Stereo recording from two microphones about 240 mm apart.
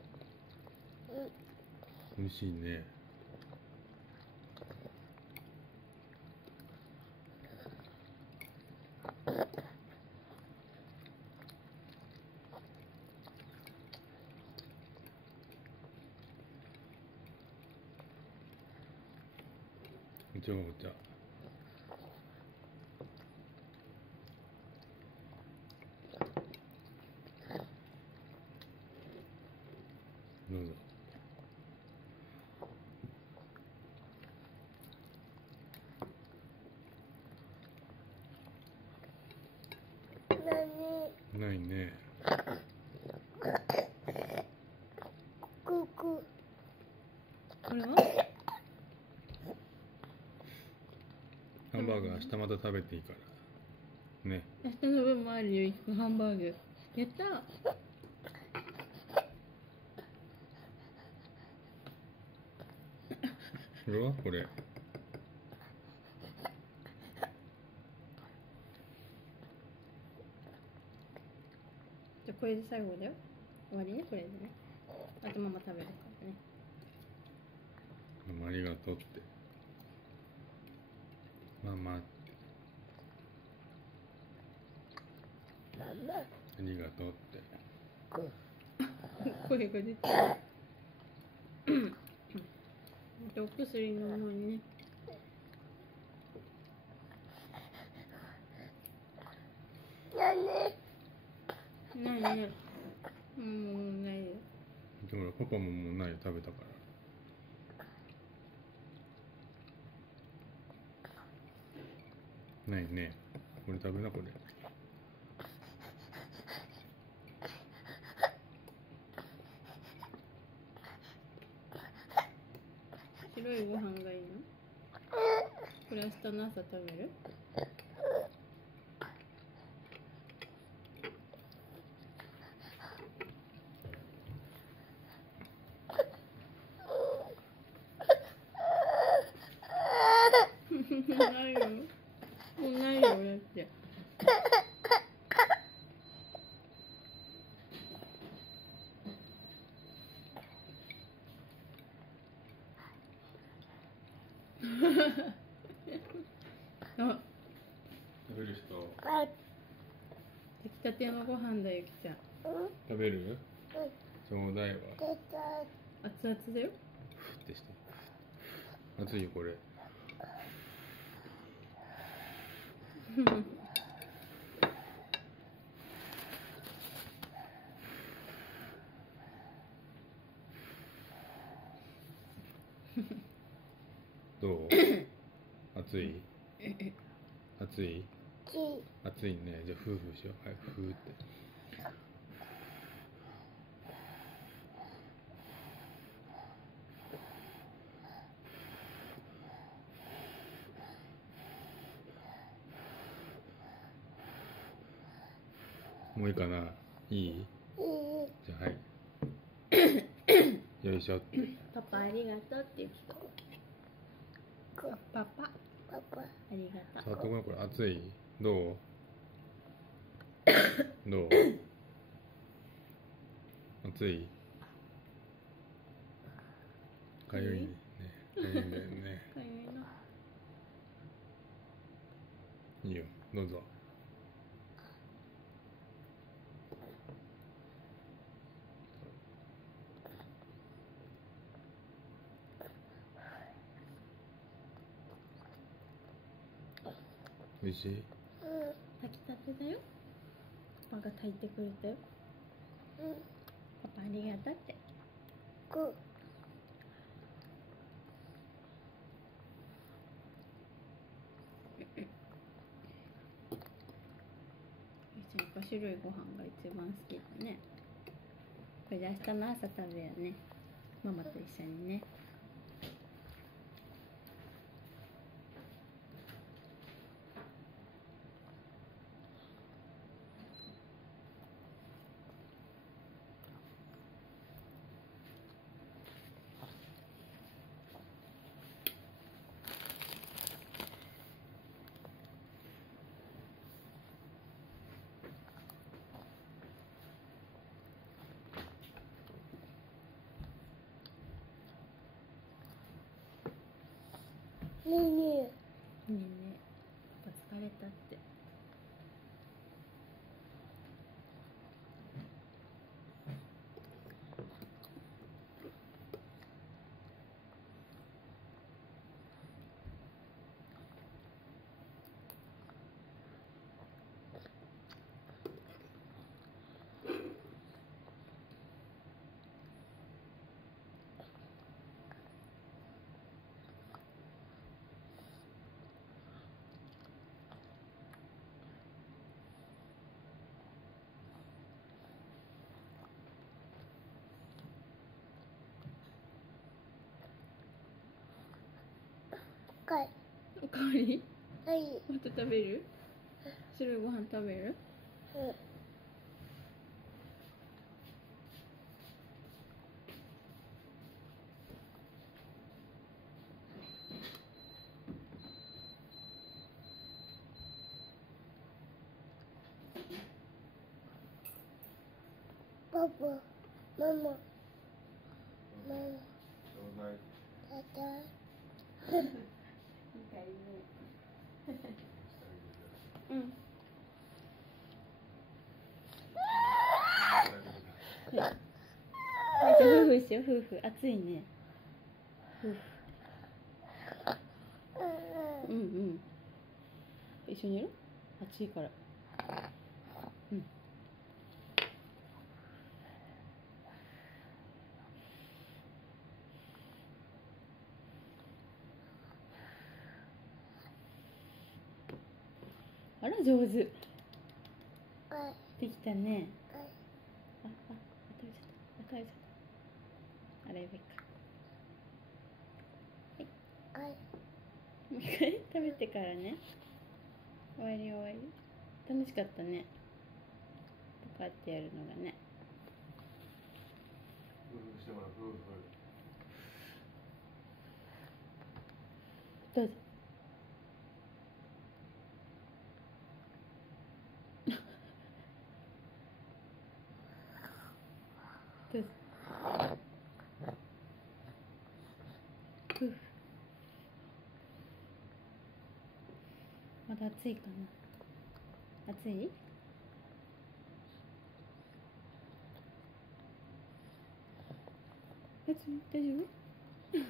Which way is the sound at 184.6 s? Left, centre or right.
Left.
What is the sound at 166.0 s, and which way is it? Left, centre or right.
A woman's voice, left.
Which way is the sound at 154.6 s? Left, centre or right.
Left.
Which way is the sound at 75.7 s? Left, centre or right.
Left.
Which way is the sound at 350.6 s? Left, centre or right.
Left.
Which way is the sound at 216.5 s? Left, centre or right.
Left.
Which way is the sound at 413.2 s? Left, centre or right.
Left.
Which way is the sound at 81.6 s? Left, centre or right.
Right.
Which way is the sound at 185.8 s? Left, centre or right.
Right.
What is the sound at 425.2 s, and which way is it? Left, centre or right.
A woman's voice, left.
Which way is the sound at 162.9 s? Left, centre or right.
Right.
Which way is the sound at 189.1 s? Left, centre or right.
Right.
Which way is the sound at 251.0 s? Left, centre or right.
Left.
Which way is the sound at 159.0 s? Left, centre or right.
Centre.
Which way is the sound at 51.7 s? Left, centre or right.
Right.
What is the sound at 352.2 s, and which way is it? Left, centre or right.
A woman's voice, left.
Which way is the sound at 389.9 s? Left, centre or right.
Centre.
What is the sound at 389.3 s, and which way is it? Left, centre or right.
Dog, centre.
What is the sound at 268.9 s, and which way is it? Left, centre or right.
Speech, left.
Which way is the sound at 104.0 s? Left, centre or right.
Left.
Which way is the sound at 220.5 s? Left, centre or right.
Left.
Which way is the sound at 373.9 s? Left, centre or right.
Centre.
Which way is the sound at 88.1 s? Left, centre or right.
Centre.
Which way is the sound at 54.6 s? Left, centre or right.
Left.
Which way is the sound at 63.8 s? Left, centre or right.
Right.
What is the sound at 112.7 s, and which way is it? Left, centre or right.
A man's voice, right.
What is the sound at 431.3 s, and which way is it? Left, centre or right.
A woman's voice, left.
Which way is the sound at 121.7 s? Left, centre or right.
Centre.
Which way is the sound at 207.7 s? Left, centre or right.
Centre.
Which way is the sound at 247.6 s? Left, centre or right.
Right.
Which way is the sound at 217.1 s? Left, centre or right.
Right.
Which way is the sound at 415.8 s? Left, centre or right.
Left.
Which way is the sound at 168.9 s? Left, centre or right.
Right.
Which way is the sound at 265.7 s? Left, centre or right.
Left.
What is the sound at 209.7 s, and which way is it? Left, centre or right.
Throat clearing, left.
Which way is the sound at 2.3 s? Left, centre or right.
Right.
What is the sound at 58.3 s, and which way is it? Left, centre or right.
Mechanisms, centre.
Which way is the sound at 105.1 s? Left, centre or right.
Right.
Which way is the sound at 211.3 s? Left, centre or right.
Left.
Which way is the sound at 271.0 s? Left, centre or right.
Left.